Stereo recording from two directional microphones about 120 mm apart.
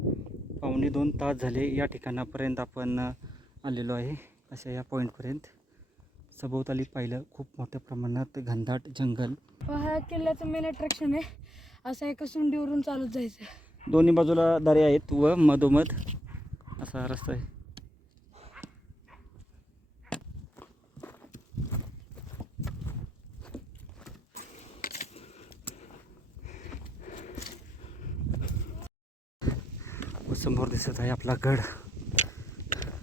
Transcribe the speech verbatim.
पावणे दोन तास झाले या ठिकाणापर्यंत आपण आलेलो आहे. अशा या पॉईंटपर्यंत सभोवताली पाहिलं खूप मोठ्या प्रमाणात घनदाट जंगल. हा किल्ल्याचं मेन अट्रॅक्शन आहे. असं एका सुंडीवरून चालत जायचं. दोन्ही बाजूला दऱ्या आहेत व मधोमध असा रस्ता आहे. समोर दिसत आहे आपला गड.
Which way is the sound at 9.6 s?
10° right (ahead or behind).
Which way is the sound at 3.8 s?
20° right (ahead or behind).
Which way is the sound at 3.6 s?
40° right (ahead or behind).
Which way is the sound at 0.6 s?
Centre (ahead or behind).